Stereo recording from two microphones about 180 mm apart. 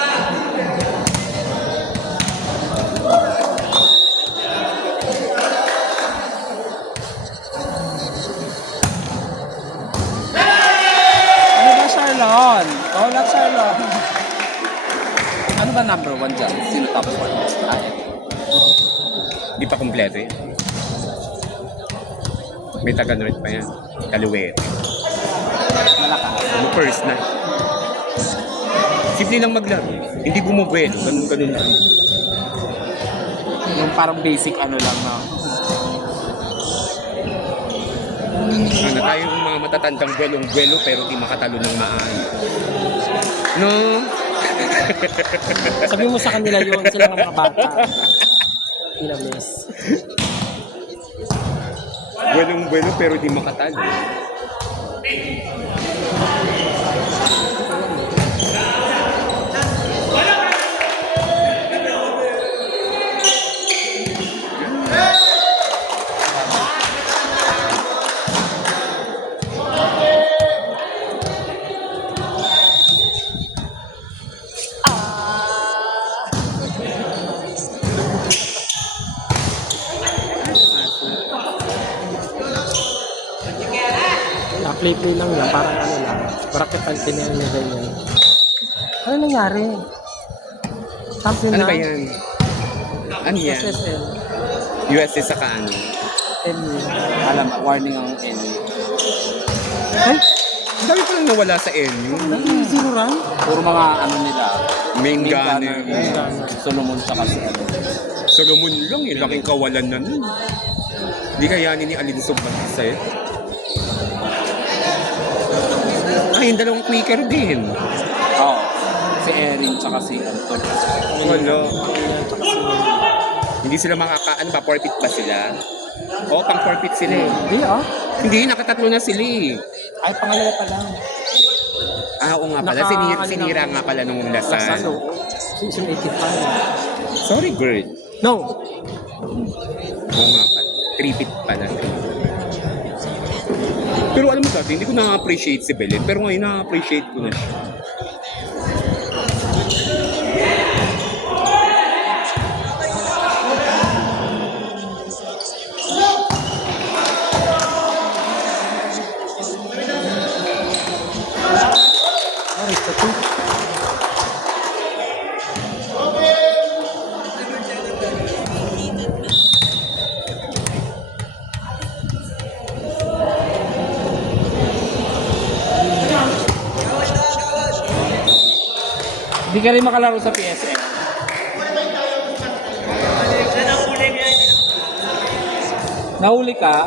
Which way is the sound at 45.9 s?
30° left (ahead or behind).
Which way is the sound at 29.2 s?
70° left (ahead or behind).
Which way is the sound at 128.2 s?
60° left (ahead or behind).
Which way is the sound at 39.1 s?
70° left (ahead or behind).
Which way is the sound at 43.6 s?
70° left (ahead or behind).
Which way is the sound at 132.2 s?
65° left (ahead or behind).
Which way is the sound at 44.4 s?
70° left (ahead or behind).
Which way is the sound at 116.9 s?
60° left (ahead or behind).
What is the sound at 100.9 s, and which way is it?
Speech, 65° left (ahead or behind).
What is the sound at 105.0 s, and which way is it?
Speech, 65° left (ahead or behind).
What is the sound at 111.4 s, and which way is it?
Speech, 60° left (ahead or behind).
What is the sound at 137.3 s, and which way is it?
Speech, 65° left (ahead or behind).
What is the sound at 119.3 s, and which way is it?
Speech, 25° right (ahead or behind).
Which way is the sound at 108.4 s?
60° left (ahead or behind).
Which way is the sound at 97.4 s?
20° right (ahead or behind).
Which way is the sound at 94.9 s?
60° left (ahead or behind).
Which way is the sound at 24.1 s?
75° left (ahead or behind).